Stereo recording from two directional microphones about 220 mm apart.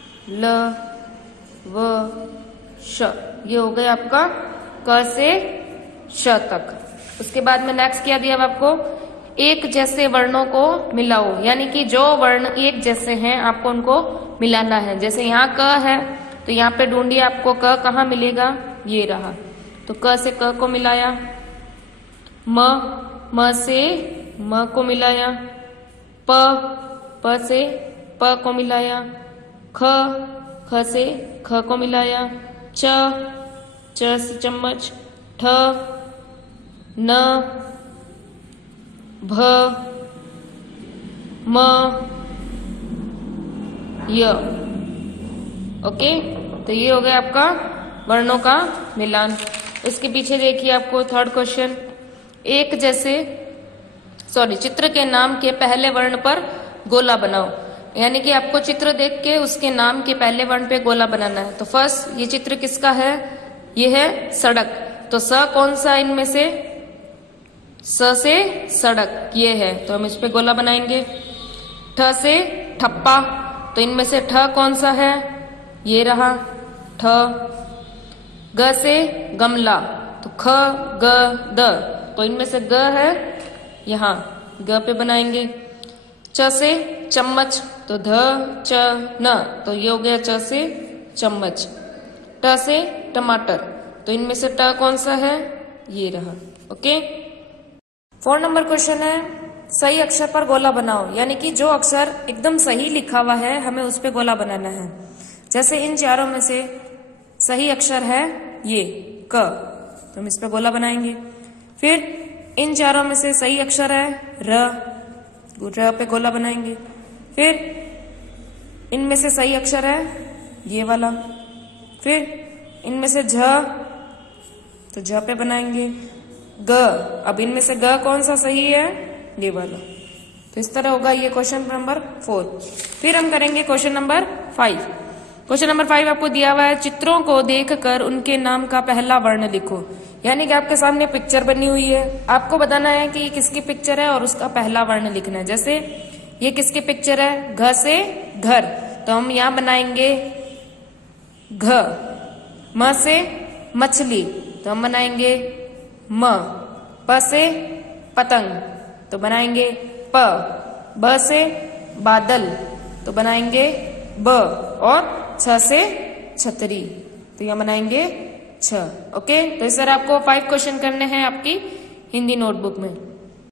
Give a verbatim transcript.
ल व श, ये हो गया आपका क से श तक। उसके बाद में नेक्स्ट क्या दिया आपको, एक जैसे वर्णों को मिलाओ, यानी कि जो वर्ण एक जैसे हैं आपको उनको मिलाना है। जैसे यहाँ क है तो यहाँ पे ढूंढिए आपको क कहाँ मिलेगा, ये रहा, तो क से क को मिलाया, म म से म को मिलाया, प प से प को मिलाया, ख ख से ख को मिलाया, च च से चम्मच, ठ न भ म य। ओके, तो ये हो गया आपका वर्णों का मिलान। इसके पीछे देखिए आपको थर्ड क्वेश्चन, एक जैसे सॉरी चित्र के नाम के पहले वर्ण पर गोला बनाओ, यानी कि आपको चित्र देख के उसके नाम के पहले वर्ण पे गोला बनाना है। तो फर्स्ट ये चित्र किसका है, ये है सड़क, तो स कौन सा इनमें से, स से सड़क ये है, तो हम इस पे गोला बनाएंगे। ठ से ठप्पा, तो इनमें से ठ कौन सा है, ये रहा ठ। ग से गमला, तो ख ग द, तो इनमें से ग है यहाँ, ग पे बनाएंगे। च से चम्मच, तो ध च न, तो ये हो गया च से चम्मच। ट से टमाटर, तो इनमें से ट कौन सा है, ये रहा। ओके, फोर नंबर क्वेश्चन है, सही अक्षर पर गोला बनाओ, यानी कि जो अक्षर एकदम सही लिखा हुआ है हमें उस पे गोला बनाना है। जैसे इन चारों में से सही अक्षर है ये क, तो हम इस पे गोला बनाएंगे। फिर इन चारों में से सही अक्षर है र, र पे गोला बनाएंगे। फिर इनमें से सही अक्षर है ये वाला। फिर इनमें से झ, तो झ पे बनाएंगे। ग, अब इनमें से ग कौन सा सही है, ये वाला। तो इस तरह होगा ये क्वेश्चन नंबर फोर। फिर हम करेंगे question number five. Question number five आपको दिया हुआ है, चित्रों को देखकर उनके नाम का पहला वर्ण लिखो, यानी कि आपके सामने पिक्चर बनी हुई है, आपको बताना है कि ये किसकी पिक्चर है और उसका पहला वर्ण लिखना है। जैसे ये किसकी पिक्चर है, घ से घर, तो हम यहाँ बनाएंगे घ। म से मछली, तो हम बनाएंगे म। प से पतंग, तो बनाएंगे प। ब से बादल, तो बनाएंगे ब। और छ से छतरी, तो यहाँ बनाएंगे छ। ओके, तो इस तरह आपको फाइव क्वेश्चन करने हैं आपकी हिंदी नोटबुक में।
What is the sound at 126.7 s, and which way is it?
A woman's voice, 15° left (ahead or behind).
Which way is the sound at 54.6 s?
5° left (ahead or behind).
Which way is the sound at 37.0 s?
15° left (ahead or behind).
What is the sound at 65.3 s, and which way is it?
A woman's voice, 5° left (ahead or behind).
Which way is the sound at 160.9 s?
10° left (ahead or behind).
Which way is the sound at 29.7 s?
15° left (ahead or behind).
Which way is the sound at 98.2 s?
15° left (ahead or behind).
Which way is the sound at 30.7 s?
15° left (ahead or behind).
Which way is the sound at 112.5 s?
10° left (ahead or behind).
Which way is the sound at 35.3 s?
15° left (ahead or behind).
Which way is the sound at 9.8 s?
5° left (ahead or behind).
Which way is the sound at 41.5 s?
15° left (ahead or behind).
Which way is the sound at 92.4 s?
15° left (ahead or behind).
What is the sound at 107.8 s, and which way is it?
A woman's voice, 10° left (ahead or behind).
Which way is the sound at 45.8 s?
15° left (ahead or behind).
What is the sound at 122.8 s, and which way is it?
A woman's voice, 15° left (ahead or behind).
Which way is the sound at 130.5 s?
15° left (ahead or behind).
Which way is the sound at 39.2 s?
15° left (ahead or behind).